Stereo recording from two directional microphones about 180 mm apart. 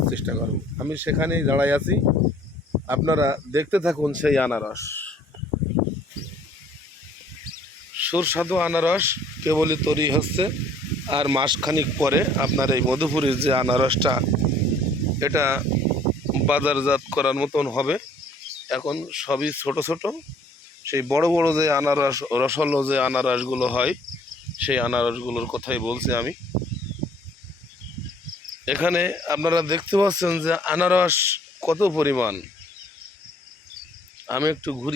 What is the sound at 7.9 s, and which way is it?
Speech, 10° right (ahead or behind).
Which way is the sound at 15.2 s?
15° right (ahead or behind).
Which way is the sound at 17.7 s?
5° right (ahead or behind).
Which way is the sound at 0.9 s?
10° right (ahead or behind).